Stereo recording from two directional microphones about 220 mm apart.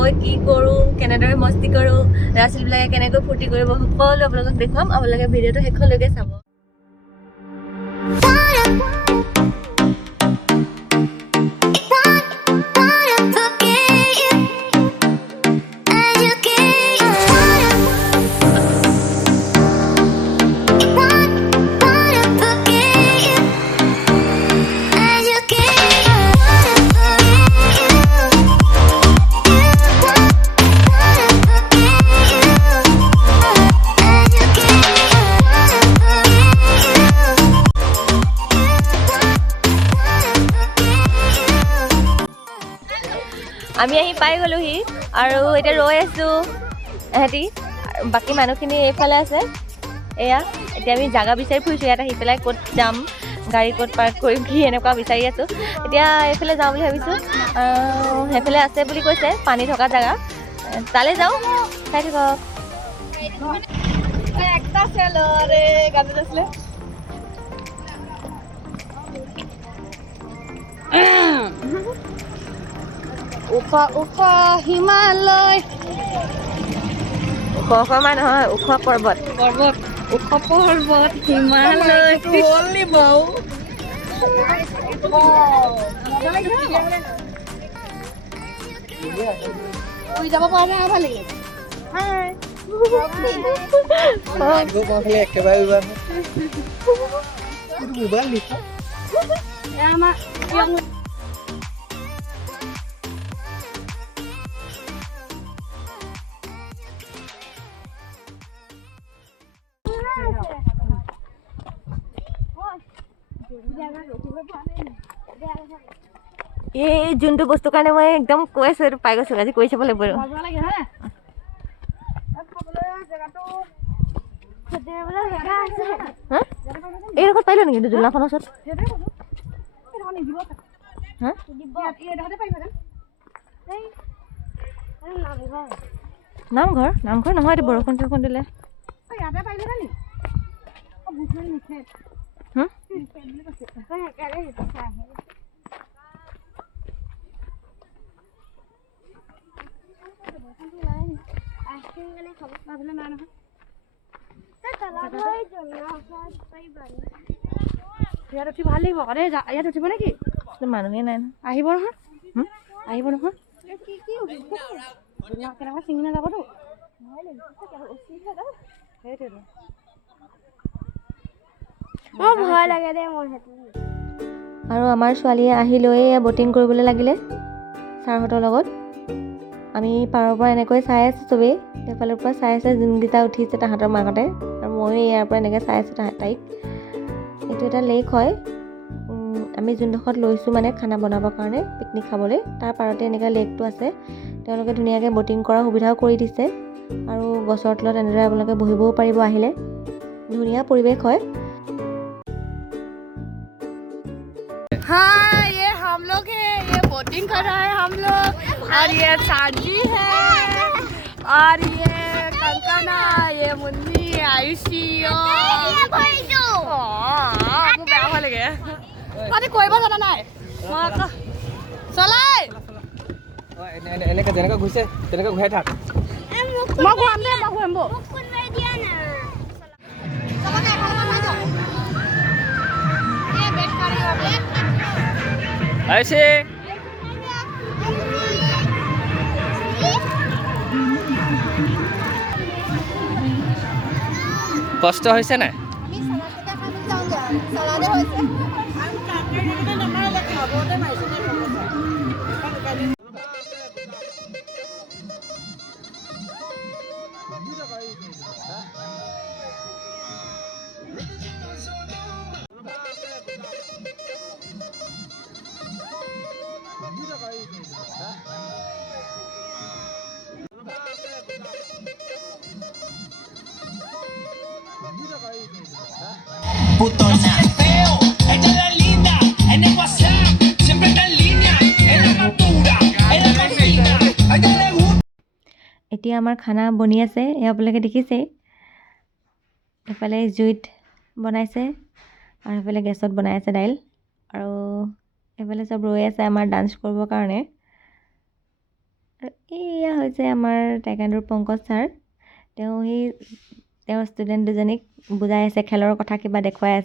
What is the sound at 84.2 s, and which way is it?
Speech, 45° right (ahead or behind).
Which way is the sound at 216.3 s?
Centre (ahead or behind).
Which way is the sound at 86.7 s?
45° right (ahead or behind).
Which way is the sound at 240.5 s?
10° left (ahead or behind).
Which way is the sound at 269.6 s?
30° right (ahead or behind).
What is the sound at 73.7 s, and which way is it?
Child singing, 20° right (ahead or behind).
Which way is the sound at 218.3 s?
10° right (ahead or behind).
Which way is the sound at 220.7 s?
10° left (ahead or behind).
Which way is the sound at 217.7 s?
5° right (ahead or behind).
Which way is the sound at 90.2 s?
20° right (ahead or behind).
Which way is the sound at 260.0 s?
30° right (ahead or behind).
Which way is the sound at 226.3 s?
30° left (ahead or behind).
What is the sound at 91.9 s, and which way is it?
Speech, centre (ahead or behind).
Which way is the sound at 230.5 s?
15° right (ahead or behind).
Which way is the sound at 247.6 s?
15° right (ahead or behind).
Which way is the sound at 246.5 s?
10° right (ahead or behind).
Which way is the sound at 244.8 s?
Centre (ahead or behind).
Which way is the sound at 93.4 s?
Centre (ahead or behind).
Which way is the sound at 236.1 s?
5° left (ahead or behind).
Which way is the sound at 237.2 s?
5° right (ahead or behind).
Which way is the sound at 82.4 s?
50° left (ahead or behind).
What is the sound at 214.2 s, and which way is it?
Speech, 15° left (ahead or behind).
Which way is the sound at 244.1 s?
40° right (ahead or behind).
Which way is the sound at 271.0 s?
40° left (ahead or behind).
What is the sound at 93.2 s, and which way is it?
Speech, 15° right (ahead or behind).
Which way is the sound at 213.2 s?
10° left (ahead or behind).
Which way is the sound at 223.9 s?
20° right (ahead or behind).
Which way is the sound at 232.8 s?
5° right (ahead or behind).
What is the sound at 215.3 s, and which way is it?
Children playing, 10° left (ahead or behind).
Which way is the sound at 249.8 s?
15° right (ahead or behind).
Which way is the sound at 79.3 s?
40° right (ahead or behind).